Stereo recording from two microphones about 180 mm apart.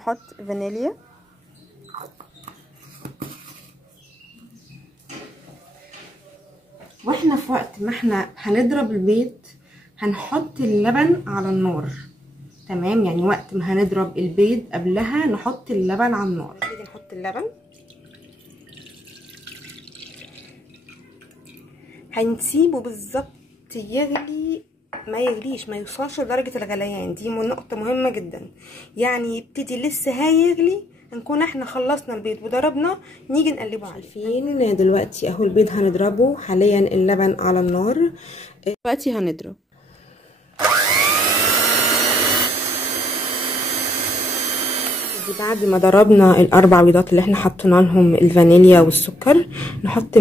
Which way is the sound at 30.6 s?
5° left (ahead or behind).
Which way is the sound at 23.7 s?
15° left (ahead or behind).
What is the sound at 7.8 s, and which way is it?
Speech, centre (ahead or behind).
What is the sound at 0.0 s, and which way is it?
Speech, centre (ahead or behind).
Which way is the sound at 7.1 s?
20° right (ahead or behind).